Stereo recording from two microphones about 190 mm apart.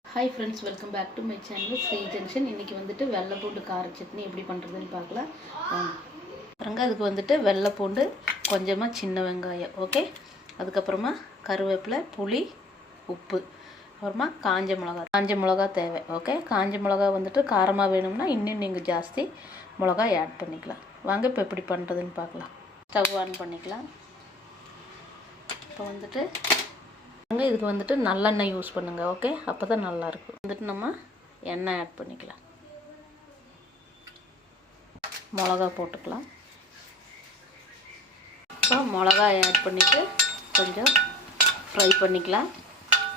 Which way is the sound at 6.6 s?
Centre (ahead or behind).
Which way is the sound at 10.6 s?
Centre (ahead or behind).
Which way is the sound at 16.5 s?
5° right (ahead or behind).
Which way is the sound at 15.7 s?
20° left (ahead or behind).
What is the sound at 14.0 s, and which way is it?
Speech, centre (ahead or behind).